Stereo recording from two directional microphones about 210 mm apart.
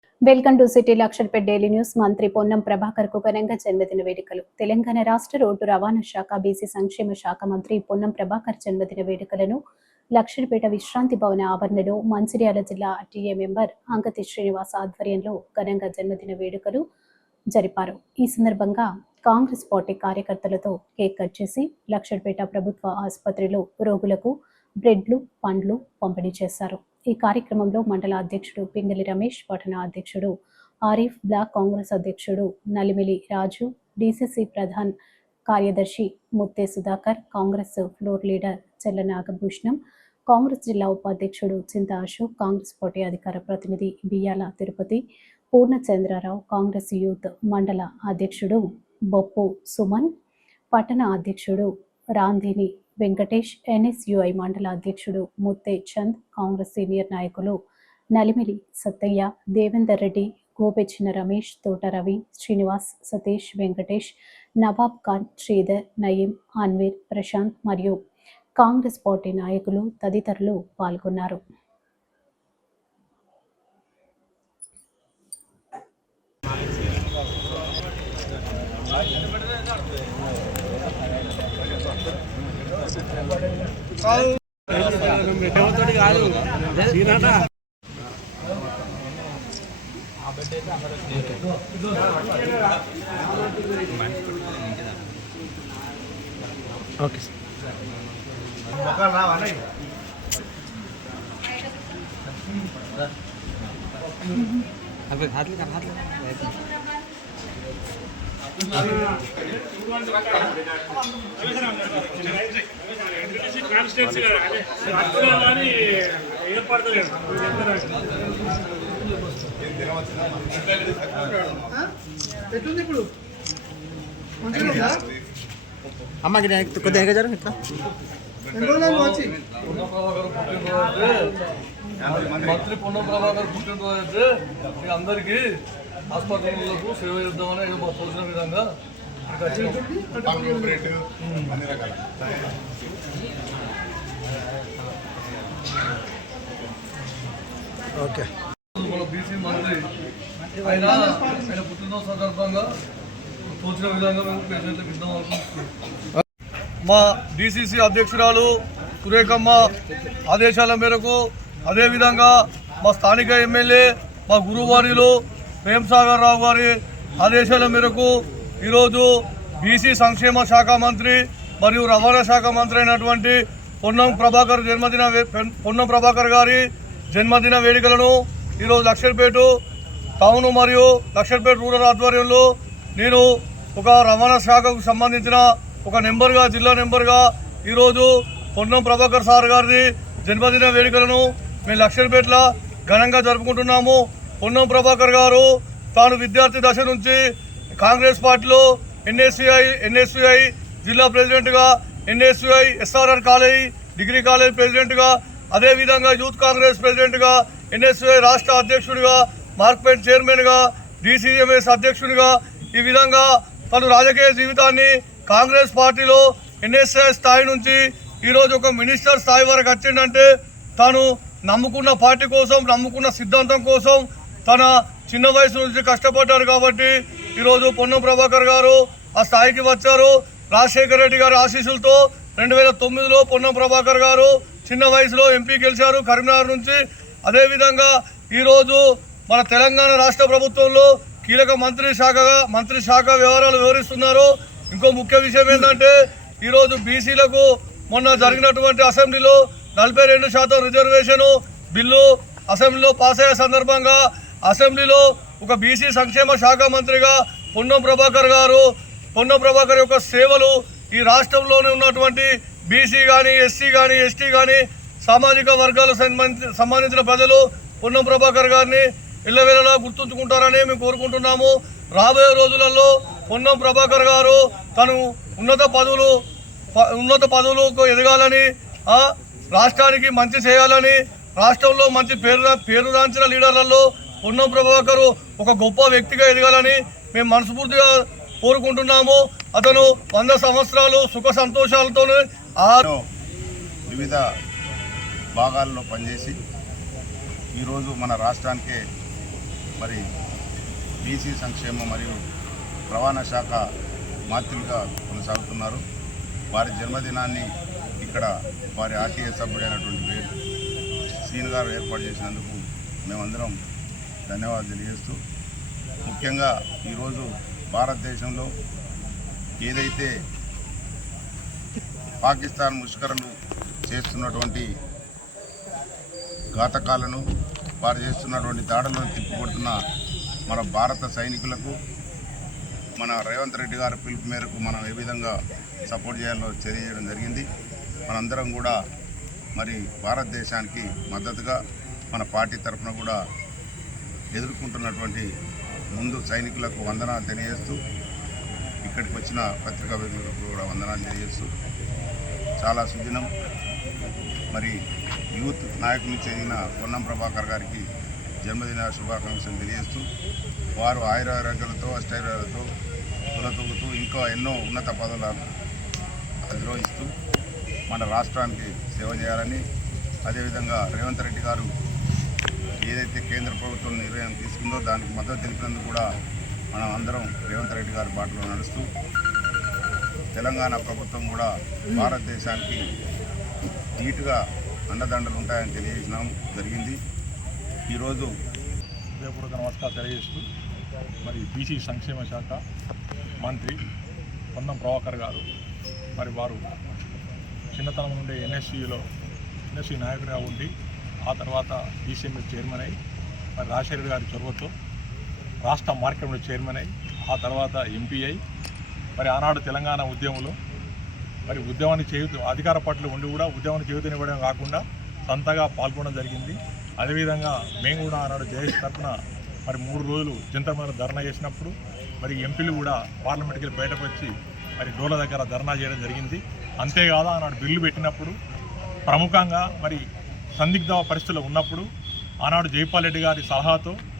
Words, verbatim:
Welcome to city Luxettipet daily news. మంత్రి పొన్నం ప్రభాకర్ కు ఘనంగా జన్మదిన వేడుకలు. తెలంగాణ రాష్ట్ర రోడ్డు రవాణా శాఖ బీసీ సంక్షేమ శాఖ మంత్రి పొన్నం ప్రభాకర్ జన్మదిన వేడుకలను లక్షర్పేట విశ్రాంతి భవన ఆవరణలో మంచిర్యాల జిల్లా టీఏ మెంబర్ అంకతి శ్రీనివాస్ ఆధ్వర్యంలో ఘనంగా జన్మదిన వేడుకలు జరిపారు. ఈ సందర్భంగా కాంగ్రెస్ పార్టీ కార్యకర్తలతో కేక్ కట్ చేసి లక్షర్పేట ప్రభుత్వ ఆసుపత్రిలో రోగులకు బ్రెడ్లు పండ్లు పంపిణీ చేశారు. ఈ కార్యక్రమంలో మండల అధ్యక్షుడు పింగళి రమేష్, పట్టణ అధ్యక్షుడు ఆరిఫ్, బ్లాక్ కాంగ్రెస్ అధ్యక్షుడు నలిమిలి రాజు, డీసీసీ ప్రధాన కార్యదర్శి ముత్తే సుధాకర్, కాంగ్రెస్ ఫ్లోర్ లీడర్ చెల్ల నాగభూషణం, కాంగ్రెస్ జిల్లా ఉపాధ్యక్షుడు చింత అశోక్, కాంగ్రెస్ పార్టీ అధికార ప్రతినిధి బియ్యాల తిరుపతి, పూర్ణచంద్రరావు, కాంగ్రెస్ యూత్ మండల అధ్యక్షుడు బొప్పు సుమన్, పట్టణ అధ్యక్షుడు రాంధిని వెంకటేష్, ఎన్ఎస్యుఐ మండల అధ్యక్షుడు ముత్తే చంద్, కాంగ్రెస్ సీనియర్ నాయకులు నలిమిలి సత్తయ్య, దేవేందర్ రెడ్డి, గోపెచ్చిన రమేష్, తోట రవి, శ్రీనివాస్, సతీష్, వెంకటేష్, నవాబ్ ఖాన్, శ్రీధర్, నయీం, అన్వీర్, ప్రశాంత్ మరియు కాంగ్రెస్ పార్టీ నాయకులు తదితరులు పాల్గొన్నారు. ఓకే అవి हाथ लगा हाथ लगा అమ్మ కొద్దిగా ఎగజారు ఇట్లా మంత్రి పొన్నం ప్రభాకర్ పుట్టినరోజు అయితే మీ అందరికీ హాస్పిటల్లకు సేవ చేద్దామని తోచిన విధంగా ఓకే మన బీసీ మంత్రి ఆయన ఆయన పుట్టినరోజు సందర్భంగా తోచిన విధంగా మేము పేషెంట్లకు ఇద్దాం అనుకుంటున్నాం. మా డీసీసీ అధ్యక్షురాలు సురేఖమ్మ ఆదేశాల మేరకు, అదేవిధంగా మా స్థానిక ఎమ్మెల్యే మా గురువారిలు ప్రేమ్సాగర్ రావు గారి ఆదేశాల మేరకు ఈరోజు బీసీ సంక్షేమ శాఖ మంత్రి మరియు రవాణా శాఖ మంత్రి అయినటువంటి పొన్నం ప్రభాకర్ జన్మదిన పొన్నం ప్రభాకర్ గారి జన్మదిన వేడుకలను ఈరోజు లక్షర్పేట టౌన్ మరియు లక్షర్పేట రూరల్ ఆధ్వర్యంలో నేను ఒక రవాణా శాఖకు సంబంధించిన ఒక నెంబర్గా జిల్లా నెంబర్గా ఈరోజు పొన్నం ప్రభాకర్ సార్ గారిని జన్మదిన వేడుకలను మేము లక్షర్పేటలో ఘనంగా జరుపుకుంటున్నాము. పొన్నం ప్రభాకర్ గారు తాను విద్యార్థి దశ నుంచి కాంగ్రెస్ పార్టీలో ఎన్ఎస్యుఐ ఎన్ఎస్యుఐ జిల్లా ప్రెసిడెంట్గా, NSUI SRR college degree college ప్రెసిడెంట్గా, అదేవిధంగా యూత్ కాంగ్రెస్ ప్రెసిడెంట్గా, ఎన్ఎస్యుఐ రాష్ట్ర అధ్యక్షుడిగా, మార్కెట్ చైర్మన్గా, డీసీఎంఎస్ అధ్యక్షుడిగా, ఈ విధంగా తను రాజకీయ జీవితాన్ని కాంగ్రెస్ పార్టీలో ఎన్ఎస్ఐ స్థాయి నుంచి ఈరోజు ఒక మినిస్టర్ స్థాయి వరకు వచ్చిందంటే తాను నమ్ముకున్న పార్టీ కోసం, నమ్ముకున్న సిద్ధాంతం కోసం తన చిన్న వయసు నుంచి కష్టపడ్డారు. కాబట్టి ఈరోజు పొన్నం ప్రభాకర్ గారు ఆ స్థాయికి వచ్చారు. రాజశేఖర రెడ్డి గారి ఆశీస్సులతో రెండు వేల తొమ్మిదిలో పొన్నం ప్రభాకర్ గారు చిన్న వయసులో ఎంపీ గెలిచారు కరీంనగర్ నుంచి. అదేవిధంగా ఈరోజు మన తెలంగాణ రాష్ట్ర ప్రభుత్వంలో కీలక మంత్రి శాఖగా మంత్రి శాఖ వ్యవహారాలు వివరిస్తున్నారు. ఇంకో ముఖ్య విషయం ఏంటంటే ఈరోజు బీసీలకు మొన్న జరిగినటువంటి అసెంబ్లీలో నలభై రెండు శాతం రిజర్వేషను బిల్లు అసెంబ్లీలో పాస్ అయ్యే సందర్భంగా అసెంబ్లీలో ఒక బీసీ సంక్షేమ శాఖ మంత్రిగా పొన్నం ప్రభాకర్ గారు పొన్నం ప్రభాకర్ యొక్క సేవలు ఈ రాష్ట్రంలోనే ఉన్నటువంటి బీసీ కానీ ఎస్సీ కానీ ఎస్టీ కానీ సామాజిక వర్గాలకు సంబంధించిన ప్రజలు పొన్నం ప్రభాకర్ గారిని ఇళ్ళవేళలా గుర్తుంచుకుంటారని మేము కోరుకుంటున్నాము. రాబోయే రోజులలో పొన్నం ప్రభాకర్ గారు తను ఉన్నత పదవులు ఉన్నత పదవులకు ఎదగాలని, రాష్ట్రానికి మంచి చేయాలని, రాష్ట్రంలో మంచి పేరు పేరుగాంచిన లీడర్లలో పొన్నం ప్రభాకర్ ఒక గొప్ప వ్యక్తిగా ఎదగాలని మేము మనస్ఫూర్తిగా కోరుకుంటున్నాము. అతను వంద సంవత్సరాలు సుఖ సంతోషాలతో వివిధ భాగాల్లో పనిచేసి ఈరోజు మన రాష్ట్రానికే మరి బీసీ సంక్షేమ మరియు రవాణా శాఖ మంత్రులుగా కొనసాగుతున్నారు. వారి జన్మదినాన్ని ఇక్కడ వారి ఆర్టీఏ సభ్యుడైనటువంటి వేరు శ్రీను గారు ఏర్పాటు చేసినందుకు మేమందరం ధన్యవాదాలు తెలియజేస్తూ, ముఖ్యంగా ఈరోజు భారతదేశంలో ఏదైతే పాకిస్తాన్ ముష్కరలు చేస్తున్నటువంటి ఘాతకాలను వారు చేస్తున్నటువంటి దాడులను తిప్పికొడుతున్న మన భారత సైనికులకు మన రేవంత్ రెడ్డి గారి పిలుపు మేరకు మనం ఏ విధంగా సపోర్ట్ చేయాలో తెలియజేయడం జరిగింది. మనందరం కూడా మరి భారతదేశానికి మద్దతుగా మన పార్టీ తరఫున కూడా ఎదుర్కొంటున్నటువంటి ముందు సైనికులకు వందనాలు తెలియజేస్తూ, ఇక్కడికి వచ్చిన పత్రికా విలేకరులకు కూడా వందనాలు తెలియజేస్తూ, చాలా సుదినం. మరి యూత్ నాయకుని చెందిన పొన్నం ప్రభాకర్ గారికి జన్మదిన శుభాకాంక్షలు తెలియజేస్తూ, వారు ఆయురారోగ్యాలతో అష్టైర్యాలతో తులతూగుతూ ఇంకా ఎన్నో ఉన్నత పదవులను అధిరోహిస్తూ మన రాష్ట్రానికి సేవ చేయాలని, అదేవిధంగా రేవంత్ రెడ్డి గారు ఏదైతే కేంద్ర ప్రభుత్వం నిర్ణయం తీసుకుందో దానికి మద్దతు తెలిపినందుకు కూడా మనం అందరం రేవంత్ రెడ్డి గారి బాటలో నడుస్తూ తెలంగాణ ప్రభుత్వం కూడా భారతదేశానికి నీట్గా అండదండలు ఉంటాయని తెలియజేయడం జరిగింది. ఈరోజు హృదయపూర్వక నమస్కారం తెలియజేస్తూ, మరి బీసీ సంక్షేమ శాఖ మంత్రి పొన్నం ప్రభాకర్ గారు మరి వారు చిన్నతనం నుండి ఎన్ఎస్సీలో ఎన్ఎస్సీ నాయకుడిగా ఉండి ఆ తర్వాత డీసీఎంఏ చైర్మన్ అయ్యి మరి రాజశేఖర్ గారి చొరవతో రాష్ట్ర మార్కెట్ చైర్మన్ అయ్యి ఆ తర్వాత ఎంపీ అయి మరి ఆనాడు తెలంగాణ ఉద్యమంలో మరి ఉద్యమాన్ని చేయుతూ అధికార పార్టీలో ఉండి కూడా ఉద్యమాన్ని చేయుతనివ్వడం కాకుండా సొంతగా పాల్గొనడం జరిగింది. అదేవిధంగా మేము కూడా ఆనాడు జేఏసీ తరఫున మరి మూడు రోజులు జంతర్ మంతర్ ధర్నా చేసినప్పుడు మరి ఎంపీలు కూడా పార్లమెంట్కి బయటకు వచ్చి మరి డోల దగ్గర ధర్నా చేయడం జరిగింది. అంతేకాదు ఆనాడు బిల్లు పెట్టినప్పుడు ప్రముఖంగా మరి సందిగ్ధ పరిస్థితుల్లో ఉన్నప్పుడు ఆనాడు జైపాల్ రెడ్డి గారి సలహాతో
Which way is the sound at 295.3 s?
15° right (ahead or behind).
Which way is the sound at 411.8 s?
15° right (ahead or behind).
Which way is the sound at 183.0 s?
15° right (ahead or behind).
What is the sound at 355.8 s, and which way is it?
Speech, 15° right (ahead or behind).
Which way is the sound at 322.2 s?
15° right (ahead or behind).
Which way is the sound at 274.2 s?
15° right (ahead or behind).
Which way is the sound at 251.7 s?
15° right (ahead or behind).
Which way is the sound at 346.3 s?
15° right (ahead or behind).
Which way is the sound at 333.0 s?
15° right (ahead or behind).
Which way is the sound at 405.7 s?
10° right (ahead or behind).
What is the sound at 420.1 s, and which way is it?
A man's voice, 10° right (ahead or behind).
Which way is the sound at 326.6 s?
Centre (ahead or behind).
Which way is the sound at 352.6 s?
15° right (ahead or behind).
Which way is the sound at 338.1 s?
15° right (ahead or behind).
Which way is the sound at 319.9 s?
15° right (ahead or behind).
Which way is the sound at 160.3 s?
10° right (ahead or behind).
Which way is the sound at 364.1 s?
15° right (ahead or behind).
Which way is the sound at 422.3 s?
10° right (ahead or behind).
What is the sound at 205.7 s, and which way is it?
A man's voice, 15° right (ahead or behind).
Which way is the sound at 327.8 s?
15° right (ahead or behind).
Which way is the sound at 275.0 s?
15° right (ahead or behind).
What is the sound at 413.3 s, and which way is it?
A man's voice, 15° right (ahead or behind).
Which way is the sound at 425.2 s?
15° right (ahead or behind).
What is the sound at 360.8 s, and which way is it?
Speech, 15° right (ahead or behind).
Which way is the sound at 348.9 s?
15° right (ahead or behind).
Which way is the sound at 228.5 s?
15° right (ahead or behind).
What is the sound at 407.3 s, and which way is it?
Speech, 15° right (ahead or behind).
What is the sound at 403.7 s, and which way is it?
Speech, 15° right (ahead or behind).